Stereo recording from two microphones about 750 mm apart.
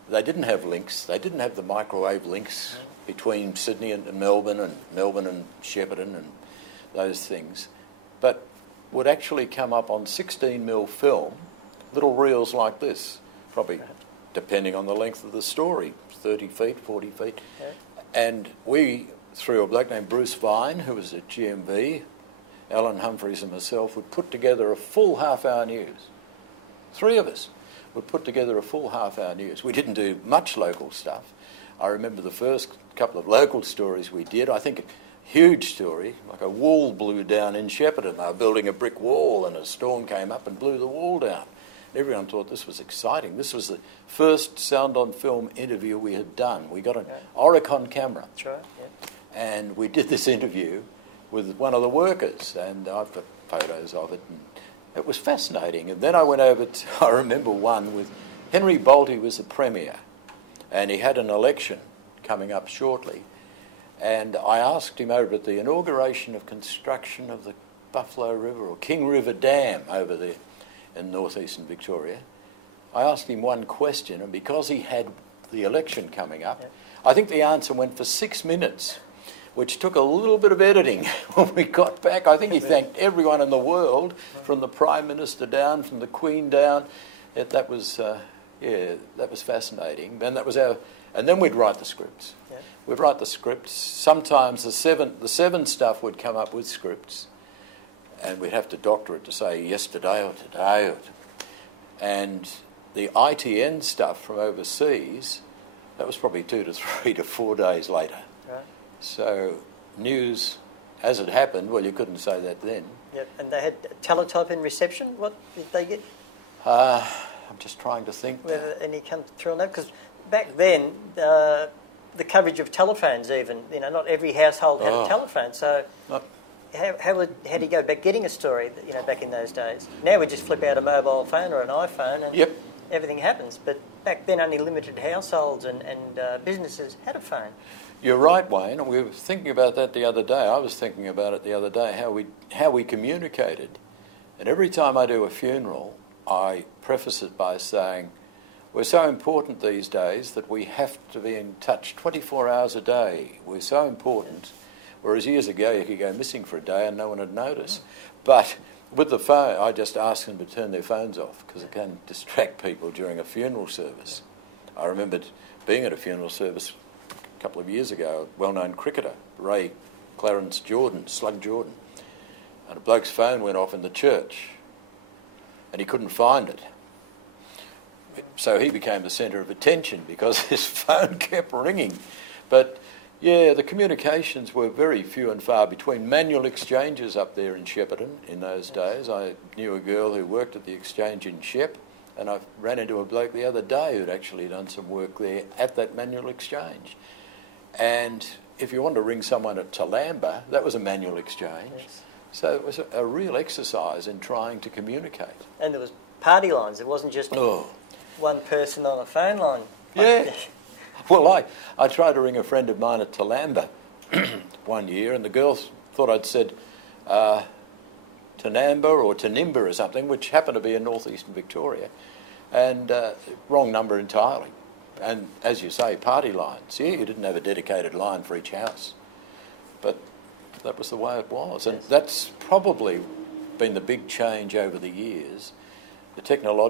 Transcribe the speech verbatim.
They didn't have links. They didn't have the microwave links between Sydney and Melbourne and Melbourne and Shepparton and those things, but would actually come up on sixteen mil film, little reels like this, probably depending on the length of the story, thirty feet, forty feet. Okay. And we, through a bloke named Bruce Vine, who was at G M B, Alan Humphreys and myself, would put together a full half-hour news. Three of us would put together a full half-hour news. We didn't do much local stuff. I remember the first couple of local stories we did. I think a huge story, like a wall blew down in Shepparton. They were building a brick wall and a storm came up and blew the wall down. Everyone thought this was exciting. This was the first sound on film interview we had done. We got an yeah. Oricon camera. That's right, yeah. And we did this interview with one of the workers, and I've got photos of it. And it was fascinating. And then I went over to, I remember one with Henry Bolte was the Premier, and he had an election coming up shortly. And I asked him over at the inauguration of construction of the Buffalo River or King River Dam over there in northeastern Victoria. I asked him one question, and because he had the election coming up, yeah. I think the answer went for six minutes, which took a little bit of editing when we got back. I think he thanked everyone in the world, from the Prime Minister down, from the Queen down. It, that was, uh, yeah, that was fascinating. And that was our, and then we'd write the scripts. Yeah. We'd write the scripts. Sometimes the seven, the seven stuff would come up with scripts, and we'd have to doctor it to say yesterday or today. Or to, and the I T N stuff from overseas, that was probably two to three to four days later. Right. So news, as it happened, well, you couldn't say that then. Yep. And they had teletype in reception. What did they get? Uh, I'm just trying to think. Whether any come through on that? Because back then, uh, the coverage of telephones even, you know, not every household had oh, a telephone. So not, how, how, would, how do you go about getting a story, you know, back in those days? Now we just flip out a mobile phone or an iPhone and yep. everything happens. But back then, only limited households and, and uh, businesses had a phone. You're right, Wayne, and we were thinking about that the other day. I was thinking about it the other day, how we how we communicated. And every time I do a funeral, I preface it by saying, we're so important these days that we have to be in touch twenty-four hours a day. We're so important. Whereas years ago, you could go missing for a day and no one would notice. But with the phone, I just ask them to turn their phones off because it can distract people during a funeral service. I remembered being at a funeral service a couple of years ago, a well-known cricketer, Ray Clarence Jordan, Slug Jordan, and a bloke's phone went off in the church and he couldn't find it. So he became the centre of attention because his phone kept ringing. But yeah, the communications were very few and far between. Manual exchanges up there in Shepparton in those days. I knew a girl who worked at the exchange in Shep, and I ran into a bloke the other day who'd actually done some work there at that manual exchange. And if you wanted to ring someone at Toolamba, that was a manual exchange. Yes. So it was a, a real exercise in trying to communicate. And there was party lines. It wasn't just oh. one person on a phone line. Yeah. Well, I, I tried to ring a friend of mine at Toolamba one year, and the girl thought I'd said uh, Tanamba or Tanimba or something, which happened to be in northeastern Victoria, and uh, wrong number entirely. And as you say, party lines. Yeah, you didn't have a dedicated line for each house, but that was the way it was. And that's probably been the big change over the years. The technology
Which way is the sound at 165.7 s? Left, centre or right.
Right.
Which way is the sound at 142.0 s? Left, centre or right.
Right.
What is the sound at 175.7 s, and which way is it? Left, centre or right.
Speech, right.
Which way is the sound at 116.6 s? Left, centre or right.
Right.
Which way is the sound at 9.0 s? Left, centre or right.
Right.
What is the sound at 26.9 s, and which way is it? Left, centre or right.
Speech, right.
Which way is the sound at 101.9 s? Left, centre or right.
Right.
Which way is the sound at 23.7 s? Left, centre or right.
Right.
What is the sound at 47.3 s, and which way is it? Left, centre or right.
Speech, right.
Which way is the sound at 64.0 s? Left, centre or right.
Right.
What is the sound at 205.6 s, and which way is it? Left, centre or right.
Speech, left.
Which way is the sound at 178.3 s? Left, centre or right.
Right.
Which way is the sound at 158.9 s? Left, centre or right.
Right.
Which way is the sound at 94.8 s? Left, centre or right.
Right.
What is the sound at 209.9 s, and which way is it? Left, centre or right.
Speech, right.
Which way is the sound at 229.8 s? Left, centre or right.
Right.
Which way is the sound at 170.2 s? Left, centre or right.
Right.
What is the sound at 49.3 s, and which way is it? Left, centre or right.
Speech, right.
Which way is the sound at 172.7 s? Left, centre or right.
Right.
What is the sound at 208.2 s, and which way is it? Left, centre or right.
Speech, left.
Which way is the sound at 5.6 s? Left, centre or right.
Right.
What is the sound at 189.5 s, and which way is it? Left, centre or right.
Speech, right.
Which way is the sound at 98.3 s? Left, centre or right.
Right.